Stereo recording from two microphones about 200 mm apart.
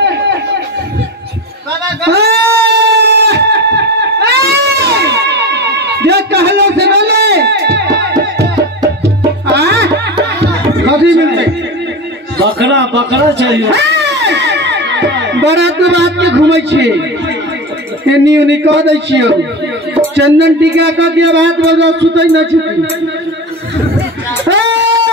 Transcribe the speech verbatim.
ये कहलो से बोले कभी मिलते बकरा बकरा चाहिए बारात में बात के घूमे छे एनी उनी कह दै छियो चंदन टीका क के बात बजा सुतै न छुटी।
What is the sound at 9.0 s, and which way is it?
Music, 55° right (ahead or behind).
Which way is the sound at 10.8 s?
60° right (ahead or behind).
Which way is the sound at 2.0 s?
55° right (ahead or behind).